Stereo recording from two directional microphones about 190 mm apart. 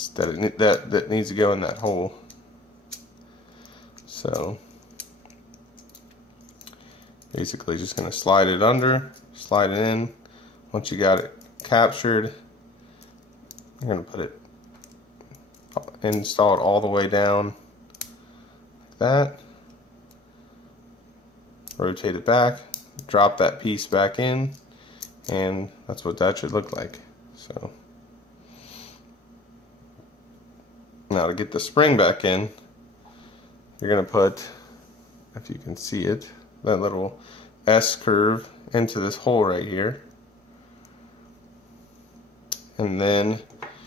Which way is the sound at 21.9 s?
25° left (ahead or behind).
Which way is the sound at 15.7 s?
25° left (ahead or behind).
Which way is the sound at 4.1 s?
25° left (ahead or behind).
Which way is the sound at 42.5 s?
25° left (ahead or behind).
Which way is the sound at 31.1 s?
25° left (ahead or behind).